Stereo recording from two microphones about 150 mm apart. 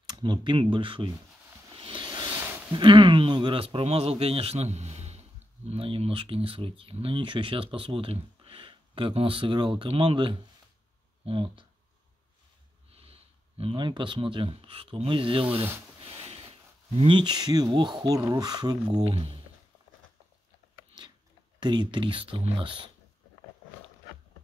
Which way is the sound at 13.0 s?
40° right (ahead or behind).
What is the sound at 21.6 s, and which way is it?
Speech, 30° right (ahead or behind).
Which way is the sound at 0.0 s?
30° right (ahead or behind).